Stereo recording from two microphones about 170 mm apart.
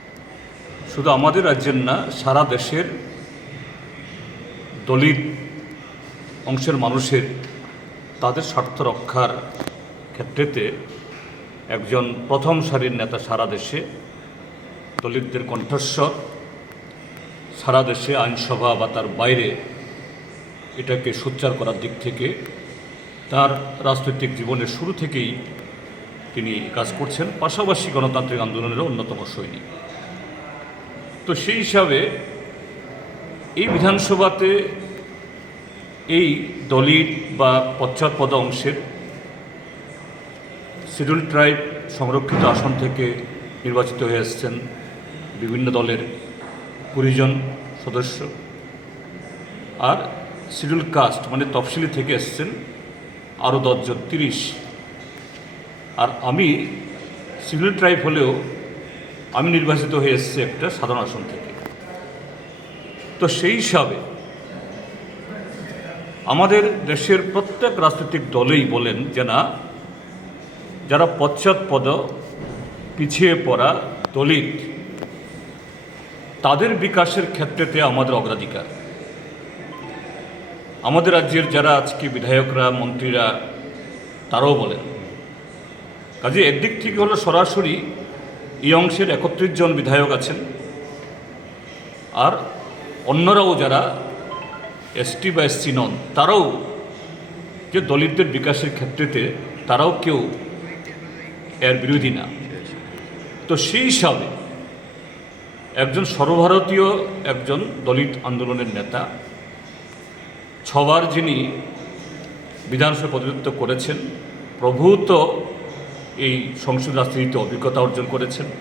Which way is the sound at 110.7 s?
5° left (ahead or behind).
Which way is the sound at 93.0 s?
Centre (ahead or behind).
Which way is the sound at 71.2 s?
5° left (ahead or behind).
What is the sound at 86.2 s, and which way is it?
A man's voice, centre (ahead or behind).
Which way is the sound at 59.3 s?
Centre (ahead or behind).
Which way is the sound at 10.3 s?
5° left (ahead or behind).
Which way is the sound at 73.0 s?
5° left (ahead or behind).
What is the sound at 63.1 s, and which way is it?
A man's voice, 5° left (ahead or behind).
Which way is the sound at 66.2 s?
5° left (ahead or behind).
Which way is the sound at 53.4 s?
Centre (ahead or behind).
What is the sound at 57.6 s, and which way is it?
A man's voice, 5° left (ahead or behind).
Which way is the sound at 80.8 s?
5° left (ahead or behind).